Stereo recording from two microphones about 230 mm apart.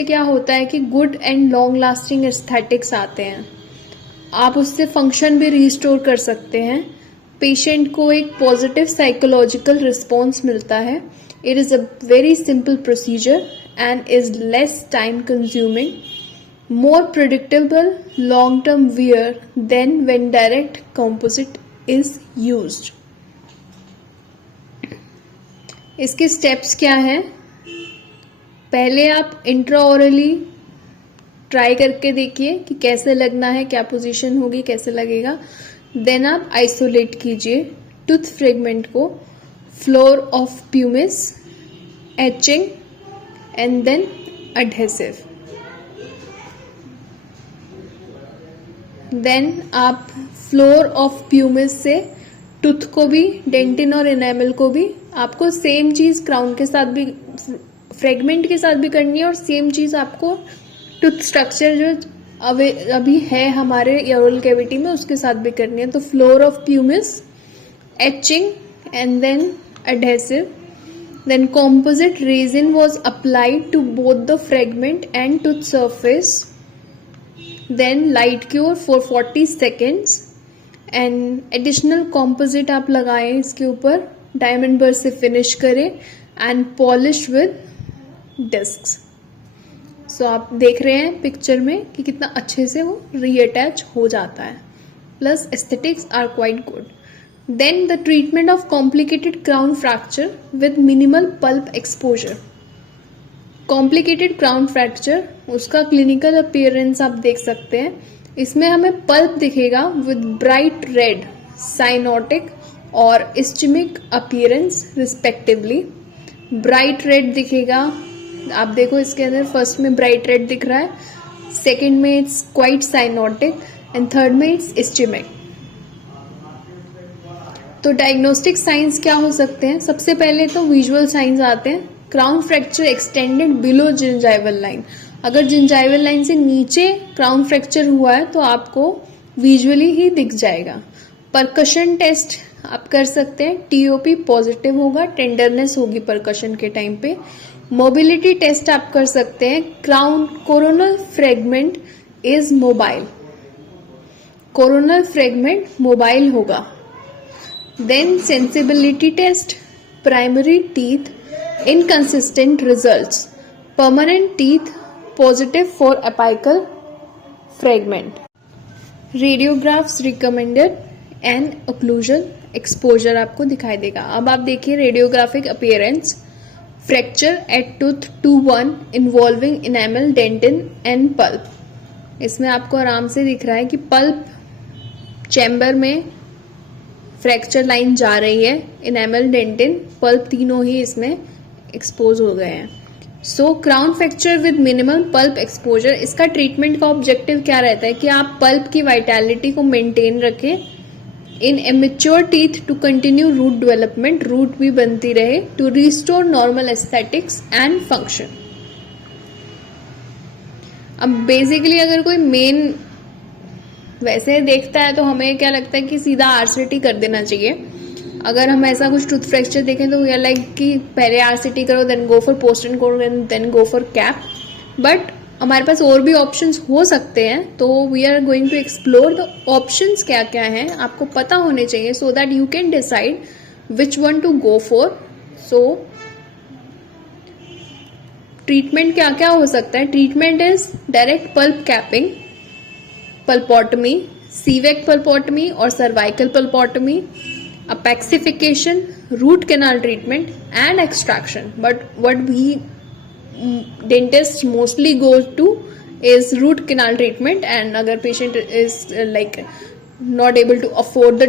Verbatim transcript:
क्या होता है कि good and long lasting aesthetics आते हैं, आप उससे फंक्शन भी रिस्टोर कर सकते हैं, पेशेंट को एक पॉजिटिव साइकोलॉजिकल रिस्पॉन्स मिलता है। It is a very simple procedure and is less time consuming, more predictable long-term wear than when direct composite is used. इसके स्टेप्स क्या हैं? पहले आप इंट्राओरली ट्राई करके देखिए कि कैसे लगना है, क्या पोजीशन होगी, कैसे लगेगा। देन आप आइसोलेट कीजिए टूथ फ्रेगमेंट को, floor of pumice, etching and then adhesive. Then आप फ्लोर ऑफ प्यूमिस से टूथ को भी, डेंटिन और इनेमल को भी, आपको सेम चीज क्राउन के साथ भी, फ्रेगमेंट के साथ भी करनी है और सेम चीज आपको टूथ स्ट्रक्चर जो अभी है हमारे ओरल कैविटी में उसके साथ भी करनी है। तो floor of pumice, etching and then adhesive. Then composite resin was applied to both the fragment and tooth surface. Then light cure for forty seconds and additional composite आप लगाएं इसके ऊपर, डायमंड बर्स से फिनिश करें and polish with discs। सो आप देख रहे हैं पिक्चर में कि कितना अच्छे से वो रीअटैच हो जाता है, plus aesthetics are quite good. Then the treatment of complicated crown fracture with minimal pulp exposure. Complicated crown fracture, उसका क्लिनिकल अपीयरेंस आप देख सकते हैं। इसमें हमें पल्प दिखेगा विद ब्राइट रेड, साइनोटिक और इस्चिमिक अपीयरेंस रिस्पेक्टिवली। ब्राइट रेड दिखेगा, आप देखो इसके अंदर फर्स्ट में ब्राइट रेड दिख रहा है, सेकेंड में it's quite cyanotic and third में इट्स इस्चिमिक। तो डायग्नोस्टिक साइंस क्या हो सकते हैं? सबसे पहले तो विजुअल साइंस आते हैं। Crown fracture extended below gingival line, अगर जिंजाइवल लाइन से नीचे क्राउन फ्रैक्चर हुआ है तो आपको विजुअली ही दिख जाएगा। परकशन टेस्ट आप कर सकते हैं, टीओपी पॉजिटिव होगा, टेंडरनेस होगी परकशन के टाइम पे। मोबिलिटी टेस्ट आप कर सकते हैं, crown coronal fragment is mobile, coronal fragment mobile होगा। Then sensibility test, primary teeth inconsistent results, permanent teeth positive for apical fragment, radiographs recommended and occlusal exposure आपको दिखाई देगा। अब आप देखिए radiographic appearance, fracture eight tooth to one involving enamel, dentin and pulp. इसमें आपको आराम से दिख रहा है कि पल्प चैम्बर में फ्रैक्चर लाइन जा रही है, इनेमल, डेंटिन, पल्प तीनों ही इसमें एक्सपोज हो गए हैं। सो crown fracture with minimal pulp exposure, इसका ट्रीटमेंट का ऑब्जेक्टिव क्या रहता है कि आप पल्प की वाइटैलिटी को मेंटेन रखें, इन immature teeth to continue root development, root भी बनती रहे, to restore normal aesthetics and function. अब बेसिकली अगर कोई मेन वैसे देखता है तो हमें क्या लगता है कि सीधा आरसीटी कर देना चाहिए। अगर हम ऐसा कुछ टूथ फ्रैक्चर देखें तो वी आर लाइक कि पहले आरसीटी करो, then go for post and code, then go for cap. But हमारे पास और भी ऑप्शंस हो सकते हैं, तो we are going to explore the options क्या क्या हैं, आपको पता होने चाहिए, so that you can decide which one to go for. So treatment क्या क्या हो सकता है? Treatment is direct pulp capping, पल्पोटमी, सीवेक पल्पोटमी और cervical पल्पोटमी, apexification, root canal treatment and extraction. But what we dentists mostly go to is root canal treatment, and agar patient is uh, like not able to afford the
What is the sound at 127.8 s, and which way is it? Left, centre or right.
A woman's voice, left.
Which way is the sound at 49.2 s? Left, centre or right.
Left.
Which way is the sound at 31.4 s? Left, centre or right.
Left.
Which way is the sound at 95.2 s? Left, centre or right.
Left.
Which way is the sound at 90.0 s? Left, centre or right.
Left.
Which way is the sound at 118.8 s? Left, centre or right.
Left.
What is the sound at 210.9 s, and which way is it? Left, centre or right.
A woman's voice, left.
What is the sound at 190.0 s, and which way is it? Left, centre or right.
A woman's voice, left.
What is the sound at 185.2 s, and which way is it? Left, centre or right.
A woman's voice, left.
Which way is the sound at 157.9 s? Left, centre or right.
Left.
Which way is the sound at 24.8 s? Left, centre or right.
Left.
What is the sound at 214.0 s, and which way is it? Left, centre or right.
A woman's voice, left.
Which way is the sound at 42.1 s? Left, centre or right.
Left.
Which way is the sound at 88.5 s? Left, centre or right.
Left.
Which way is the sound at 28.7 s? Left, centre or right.
Left.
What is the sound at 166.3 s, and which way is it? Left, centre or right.
A woman's voice, centre.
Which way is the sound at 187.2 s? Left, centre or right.
Left.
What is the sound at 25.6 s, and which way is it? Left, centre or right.
Speech, left.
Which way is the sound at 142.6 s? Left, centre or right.
Left.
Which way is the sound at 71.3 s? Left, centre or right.
Left.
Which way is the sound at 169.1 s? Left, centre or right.
Left.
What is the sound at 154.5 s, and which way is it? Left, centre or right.
A woman's voice, left.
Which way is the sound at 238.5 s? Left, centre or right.
Left.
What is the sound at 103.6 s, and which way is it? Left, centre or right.
A woman's voice, left.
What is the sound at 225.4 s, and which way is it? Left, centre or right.
A woman's voice, left.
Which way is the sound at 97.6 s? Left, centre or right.
Left.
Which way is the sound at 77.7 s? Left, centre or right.
Left.